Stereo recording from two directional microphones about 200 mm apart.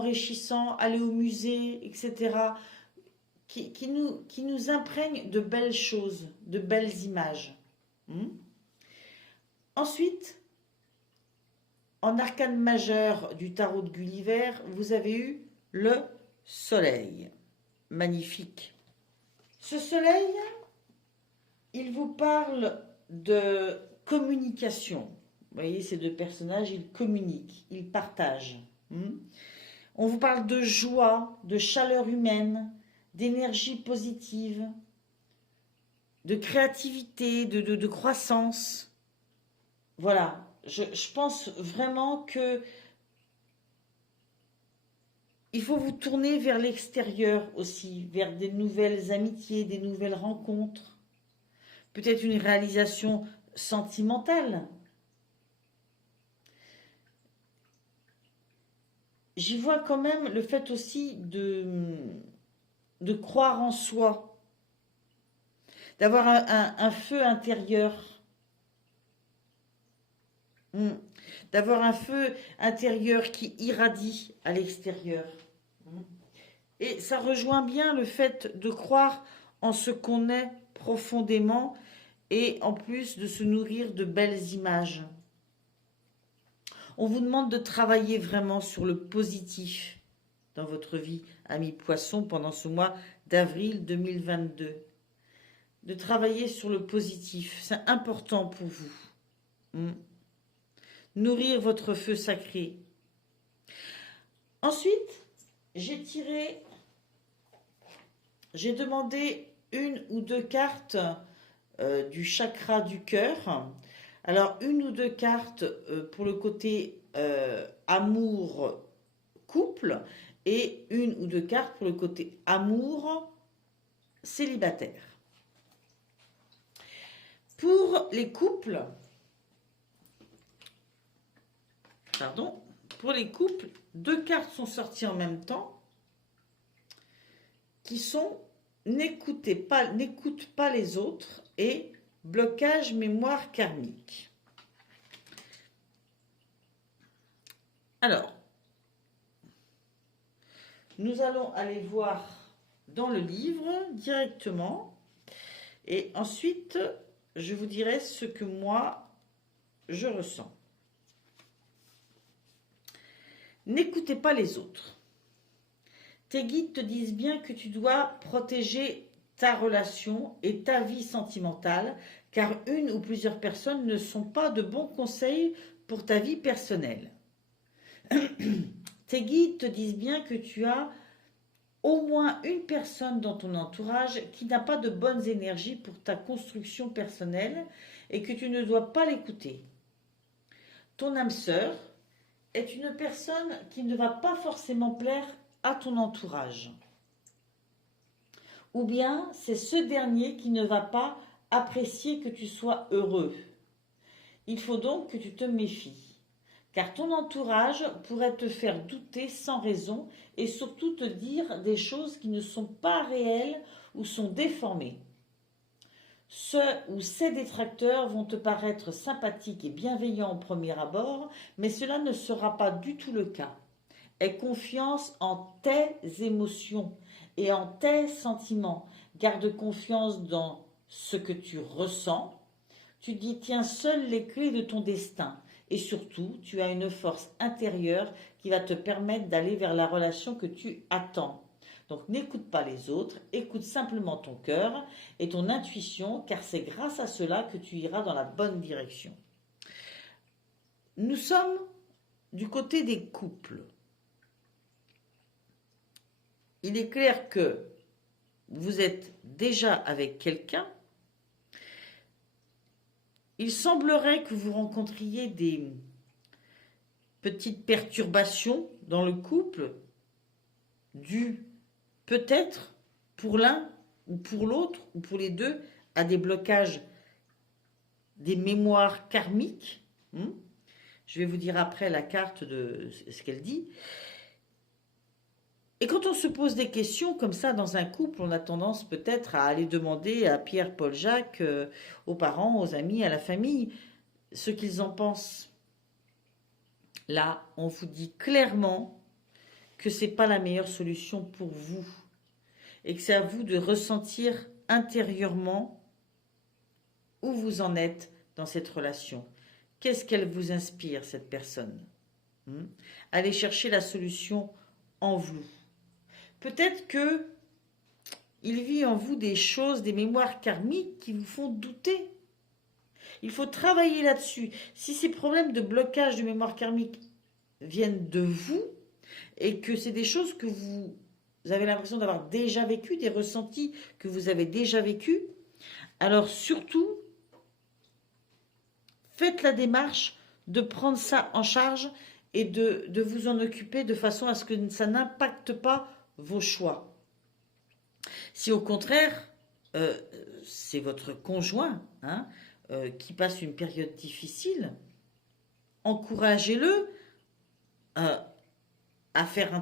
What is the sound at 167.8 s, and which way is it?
Speech, 50° left (ahead or behind).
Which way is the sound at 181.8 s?
50° left (ahead or behind).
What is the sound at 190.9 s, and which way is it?
Speech, 50° left (ahead or behind).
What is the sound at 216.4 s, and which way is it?
Speech, 30° left (ahead or behind).